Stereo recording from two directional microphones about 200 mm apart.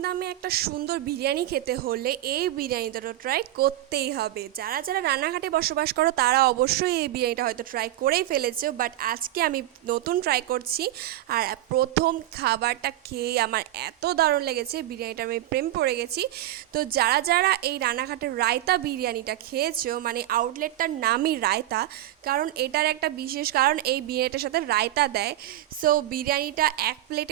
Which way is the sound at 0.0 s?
50° right (ahead or behind).